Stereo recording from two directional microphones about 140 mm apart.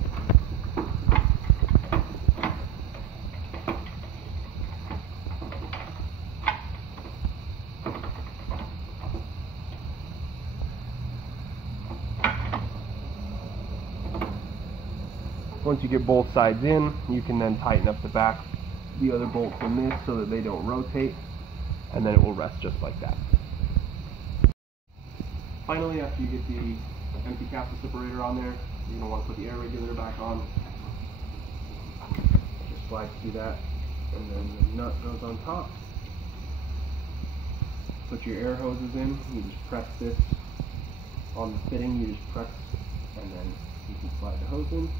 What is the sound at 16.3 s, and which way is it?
Speech, 30° left (ahead or behind).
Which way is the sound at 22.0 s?
35° left (ahead or behind).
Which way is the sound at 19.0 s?
15° left (ahead or behind).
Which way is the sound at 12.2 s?
5° left (ahead or behind).